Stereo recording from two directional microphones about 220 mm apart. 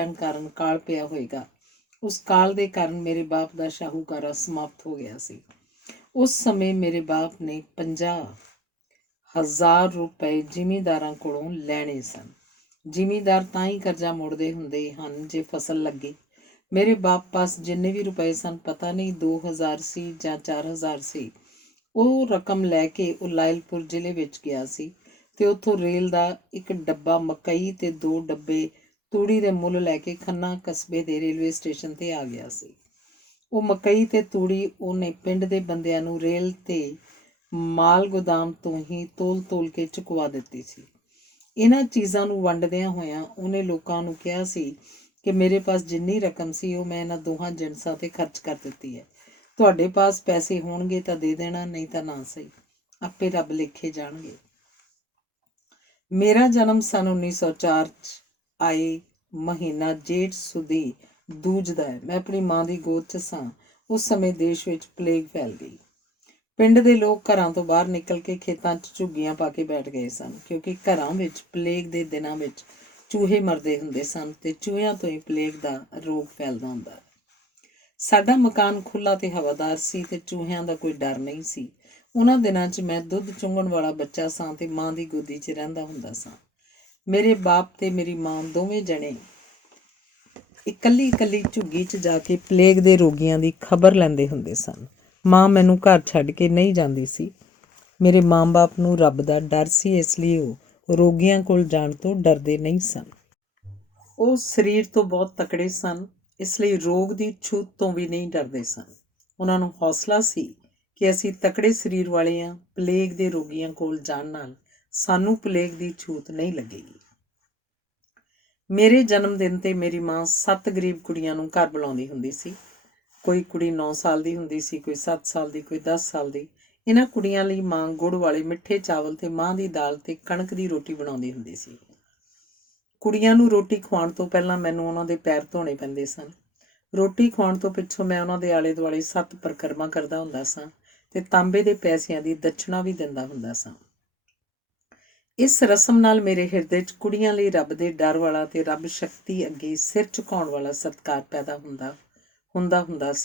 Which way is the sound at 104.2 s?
40° left (ahead or behind).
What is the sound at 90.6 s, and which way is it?
Speech, 45° left (ahead or behind).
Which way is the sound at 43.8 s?
50° left (ahead or behind).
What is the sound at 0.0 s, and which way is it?
Speech, 45° left (ahead or behind).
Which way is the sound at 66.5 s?
45° left (ahead or behind).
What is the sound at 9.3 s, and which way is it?
Speech, 45° left (ahead or behind).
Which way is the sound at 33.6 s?
45° left (ahead or behind).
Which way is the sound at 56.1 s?
45° left (ahead or behind).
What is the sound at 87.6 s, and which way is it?
Speech, 45° left (ahead or behind).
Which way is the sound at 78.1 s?
45° left (ahead or behind).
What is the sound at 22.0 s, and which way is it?
Speech, 45° left (ahead or behind).